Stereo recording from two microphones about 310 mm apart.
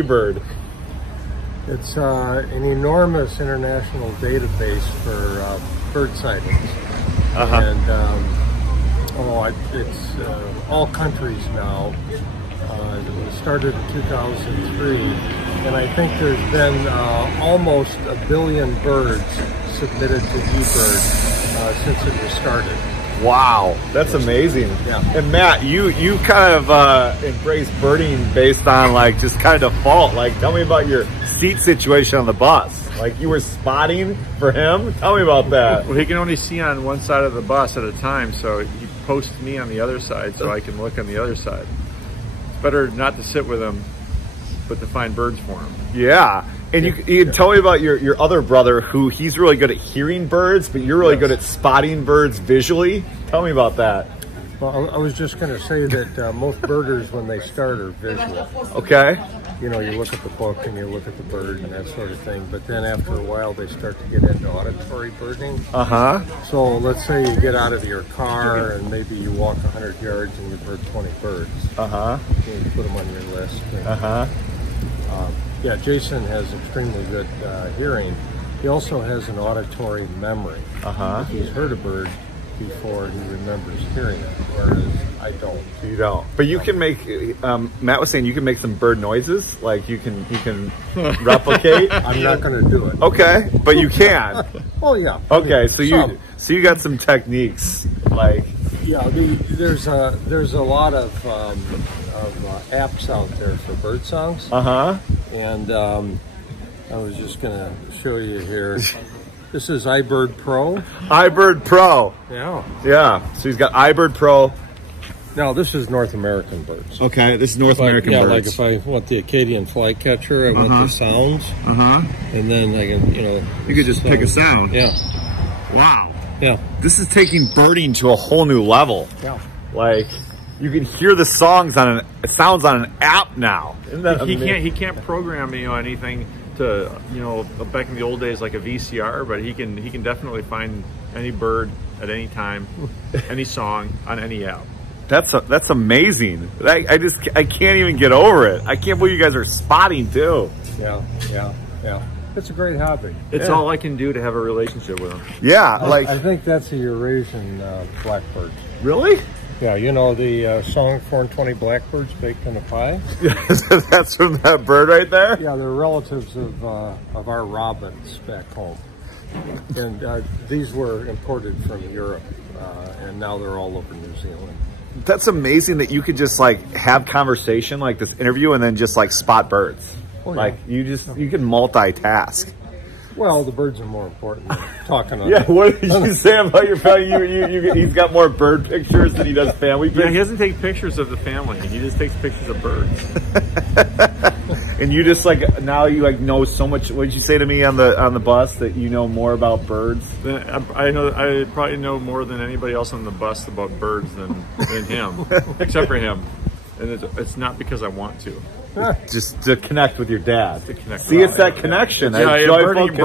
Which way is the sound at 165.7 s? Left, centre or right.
Centre.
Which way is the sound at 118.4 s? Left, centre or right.
Centre.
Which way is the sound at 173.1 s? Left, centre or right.
Centre.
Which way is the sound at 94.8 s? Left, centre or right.
Centre.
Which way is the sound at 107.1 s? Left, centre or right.
Centre.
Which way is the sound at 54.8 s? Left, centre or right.
Centre.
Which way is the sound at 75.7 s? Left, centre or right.
Centre.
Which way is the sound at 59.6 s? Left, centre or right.
Centre.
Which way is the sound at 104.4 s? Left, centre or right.
Centre.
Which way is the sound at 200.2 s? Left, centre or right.
Centre.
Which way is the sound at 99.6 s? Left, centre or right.
Centre.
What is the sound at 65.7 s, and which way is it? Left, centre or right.
Speech, centre.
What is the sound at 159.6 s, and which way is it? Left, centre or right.
Speech, left.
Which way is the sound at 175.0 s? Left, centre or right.
Centre.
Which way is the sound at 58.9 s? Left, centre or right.
Centre.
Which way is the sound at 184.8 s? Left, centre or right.
Centre.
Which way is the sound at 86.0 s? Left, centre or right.
Centre.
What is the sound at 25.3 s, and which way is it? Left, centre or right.
Speech, centre.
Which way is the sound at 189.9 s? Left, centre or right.
Centre.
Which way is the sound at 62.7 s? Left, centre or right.
Centre.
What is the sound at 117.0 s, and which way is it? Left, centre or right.
Speech, right.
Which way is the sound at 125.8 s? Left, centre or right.
Right.